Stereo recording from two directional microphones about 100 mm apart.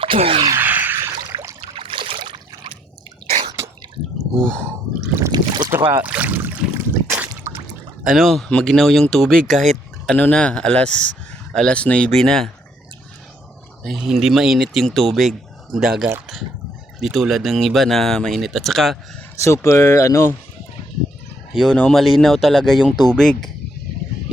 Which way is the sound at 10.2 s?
10° left (ahead or behind).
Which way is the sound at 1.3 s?
65° right (ahead or behind).